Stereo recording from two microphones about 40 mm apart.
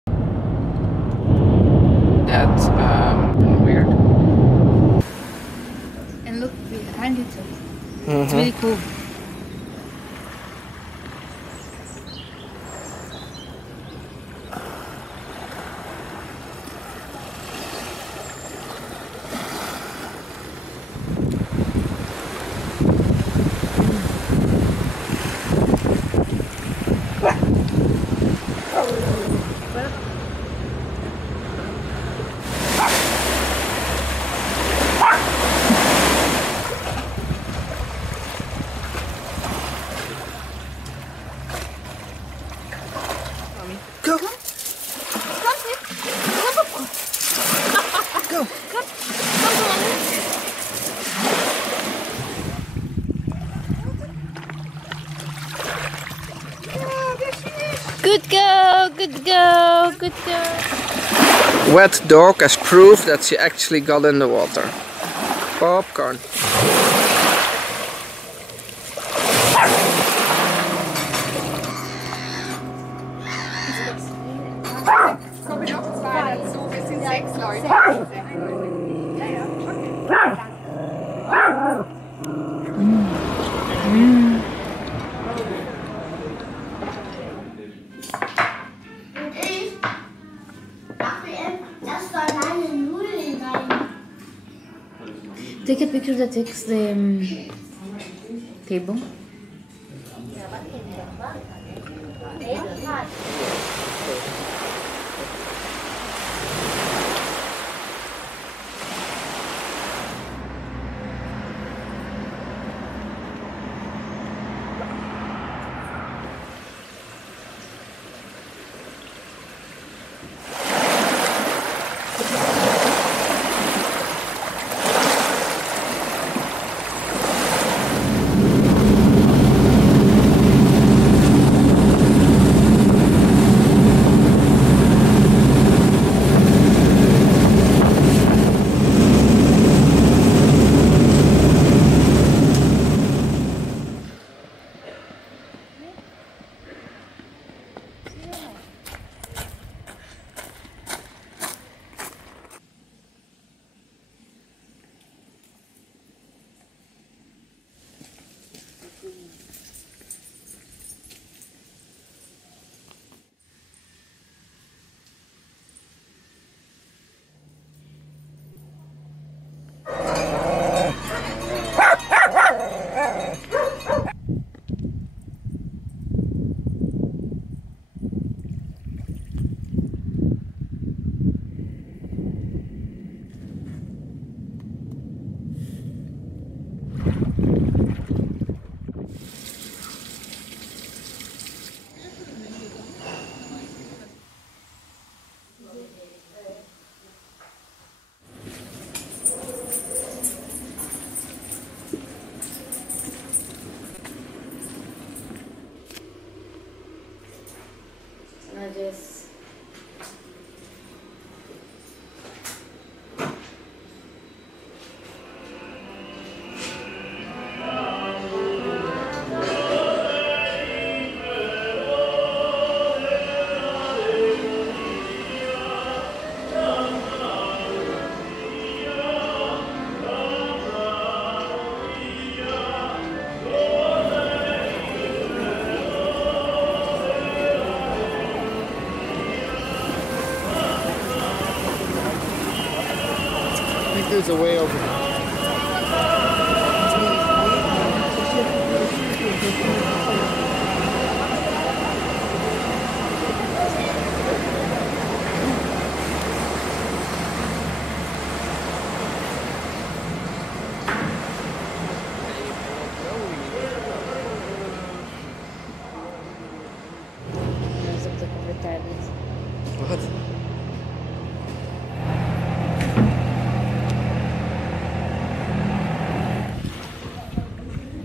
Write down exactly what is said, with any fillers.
That's um, weird. And look behind it. Mm-hmm. It's really cool. Go. Come. Come, Pip. Come, popcorn. Go. Come. Come, oh, there she is. Good girl, good girl, good girl. Wet dog as proof that she actually got in the water. Popcorn. Take a picture that takes the um, table. Just there's a way over there. What?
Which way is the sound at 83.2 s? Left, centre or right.
Left.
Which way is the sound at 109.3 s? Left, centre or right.
Centre.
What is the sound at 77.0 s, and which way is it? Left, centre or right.
Vehicle, right.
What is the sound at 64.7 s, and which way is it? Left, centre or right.
Boat, right.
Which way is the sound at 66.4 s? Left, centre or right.
Right.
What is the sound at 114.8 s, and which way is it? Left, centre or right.
Vehicle, centre.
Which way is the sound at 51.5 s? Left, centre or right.
Centre.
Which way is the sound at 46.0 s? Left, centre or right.
Centre.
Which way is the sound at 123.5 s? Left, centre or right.
Right.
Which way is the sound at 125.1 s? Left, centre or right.
Centre.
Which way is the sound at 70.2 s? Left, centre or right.
Right.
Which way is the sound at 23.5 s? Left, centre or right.
Centre.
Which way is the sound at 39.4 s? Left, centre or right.
Right.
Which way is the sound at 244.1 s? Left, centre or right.
Left.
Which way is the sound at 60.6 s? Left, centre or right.
Right.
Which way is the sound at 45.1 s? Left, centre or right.
Centre.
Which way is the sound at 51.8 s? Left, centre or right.
Right.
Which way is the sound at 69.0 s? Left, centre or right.
Centre.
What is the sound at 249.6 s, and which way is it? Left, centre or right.
Vehicle, centre.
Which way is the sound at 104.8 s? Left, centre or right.
Centre.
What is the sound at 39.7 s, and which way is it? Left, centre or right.
Boat, centre.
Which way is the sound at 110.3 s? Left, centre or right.
Centre.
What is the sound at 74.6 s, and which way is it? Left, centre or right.
Dog, centre.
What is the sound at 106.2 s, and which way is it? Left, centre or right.
Waves, centre.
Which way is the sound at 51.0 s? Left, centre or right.
Centre.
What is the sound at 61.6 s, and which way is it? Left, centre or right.
Speech, centre.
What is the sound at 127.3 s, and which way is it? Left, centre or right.
Waves, centre.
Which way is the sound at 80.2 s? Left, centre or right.
Centre.